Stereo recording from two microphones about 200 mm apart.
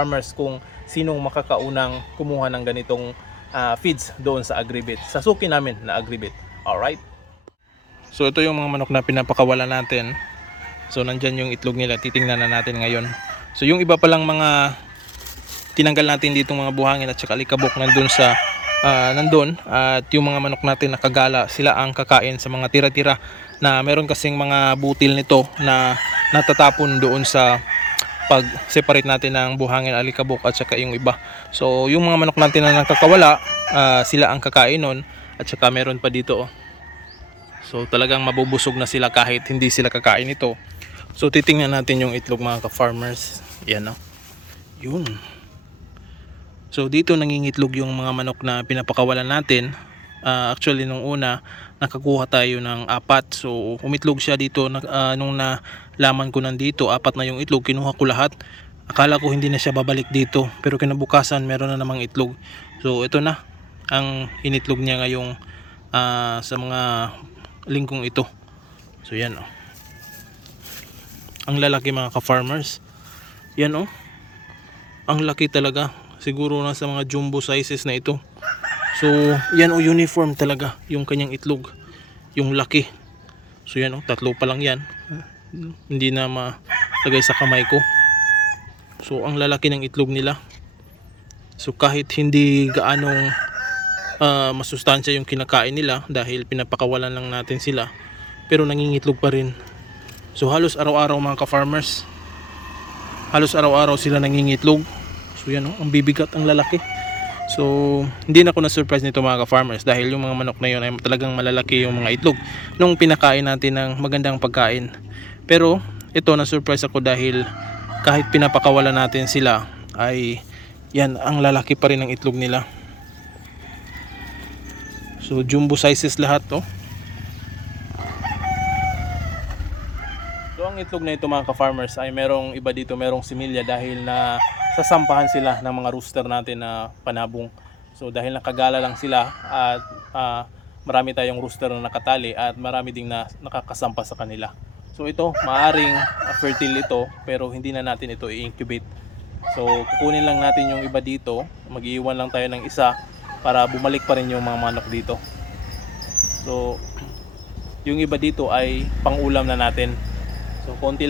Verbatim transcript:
farmers kung sinong makakaunang kumuha ng ganitong uh, feeds doon sa Agribit, sa suki namin na Agribit. Alright? So ito yung mga manok na pinapakawala natin. So nandyan yung itlog nila, titingnan na natin ngayon. So yung iba palang mga tinanggal natin dito mga buhangin at saka alikabok nandun sa uh, nandun, at yung mga manok natin nakagala, sila ang kakain sa mga tira-tira na meron kasing mga butil nito na natatapon doon sa pag-separate natin ng buhangin, alikabok at saka yung iba. So yung mga manok natin na nakakawala, uh, sila ang kakain nun, at saka meron pa dito. Oh. So talagang mabubusog na sila kahit hindi sila kakain ito. So titingnan natin yung itlog mga ka-farmers. Yan, no? Yun. So dito nangingitlog yung mga manok na pinapakawalan natin. Uh, actually nung una nakakuha tayo ng apat. So umitlog siya dito uh, nung nalaman ko nandito apat na yung itlog, kinuha ko lahat. Akala ko hindi na siya babalik dito, pero kinabukasan meron na namang itlog. So ito na ang initlog niya ngayong uh, sa mga linggong ito. So yan, oh. Ang lalaki mga ka-farmers. Yan, oh. Ang laki talaga. Siguro nasa mga jumbo sizes na ito. So yan, oh, uniform talaga yung kanyang itlog, yung laki. So yan, oh, tatlo pa lang yan, hindi na malagay sa kamay ko. So ang lalaki ng itlog nila. So kahit hindi gaanong uh, masustansya yung kinakain nila dahil pinapakawalan lang natin sila, pero nangingitlog pa rin. So halos araw-araw mga ka-farmers, halos araw-araw sila nangingitlog. So yan, oh, ang bibigat, ang lalaki. So hindi na ako na-surprise nito mga ka-farmers dahil yung mga manok na yun ay talagang malalaki yung mga itlog nung pinakain natin ng magandang pagkain. Pero ito, na-surprise ako dahil kahit pinapakawalan natin sila ay yan, ang lalaki pa rin ng itlog nila. So jumbo sizes lahat to. So ang itlog na ito mga ka-farmers ay merong iba dito, merong similya dahil na sasampahan sila ng mga rooster natin na panabong. So dahil nakagala lang sila at uh, marami tayong rooster na nakatali at marami ding na nakakasampa sa kanila. So ito, maaring uh, fertile ito, pero hindi na natin ito i-incubate. So kukunin lang natin yung iba dito, mag-iwan lang tayo ng isa para bumalik pa rin yung mga manok dito. So yung iba dito ay pang-ulam na natin. So konti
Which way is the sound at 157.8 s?
10° left (ahead or behind).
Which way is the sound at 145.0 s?
15° left (ahead or behind).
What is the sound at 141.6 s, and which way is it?
Speech, 30° left (ahead or behind).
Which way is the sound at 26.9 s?
5° left (ahead or behind).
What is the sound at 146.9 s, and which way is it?
Speech, 5° left (ahead or behind).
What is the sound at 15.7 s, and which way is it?
Speech, centre (ahead or behind).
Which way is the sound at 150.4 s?
5° left (ahead or behind).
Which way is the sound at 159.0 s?
25° left (ahead or behind).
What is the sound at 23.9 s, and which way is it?
Speech, 30° right (ahead or behind).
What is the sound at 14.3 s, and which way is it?
A man's voice, 30° right (ahead or behind).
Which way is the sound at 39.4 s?
20° left (ahead or behind).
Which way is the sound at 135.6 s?
25° left (ahead or behind).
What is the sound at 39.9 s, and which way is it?
Speech, 5° left (ahead or behind).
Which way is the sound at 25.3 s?
25° right (ahead or behind).